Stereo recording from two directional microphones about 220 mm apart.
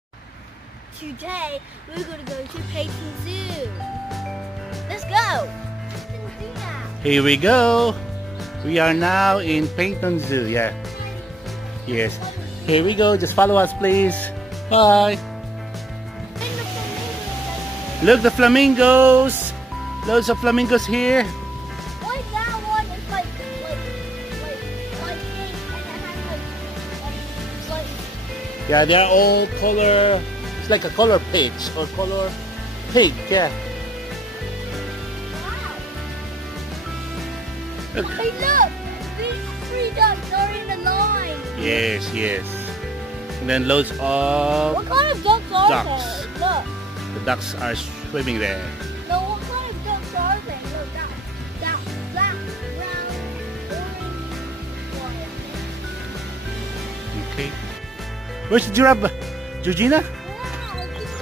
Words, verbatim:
Today, we're going to go to Peyton Zoo. Let's go. Let's do that. Here we go. We are now in Peyton Zoo. Yeah. Yes. Here we go. Just follow us, please. Bye. Look, the flamingos. Loads of flamingos here. Like that one is like, like, like, like pink, and it has like, like. Yeah, they're all color. It's like a color peach or color pink. Yeah. Wow. Look. Hey, look. These three ducks are in a line. Yes, yes. And then loads of. What kind of ducks are ducks. They? Look. The ducks are swimming there. No, what kind of ducks are they? Look, that, that black, brown, orange one. Okay. Where's the giraffe? Georgina?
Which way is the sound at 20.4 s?
Centre (ahead or behind).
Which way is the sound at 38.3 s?
40° right (ahead or behind).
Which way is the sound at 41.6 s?
Centre (ahead or behind).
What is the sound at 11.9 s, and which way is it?
Speech, 10° left (ahead or behind).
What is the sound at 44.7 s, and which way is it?
Speech, 20° right (ahead or behind).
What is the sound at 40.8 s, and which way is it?
Music, 40° right (ahead or behind).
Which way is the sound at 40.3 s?
45° right (ahead or behind).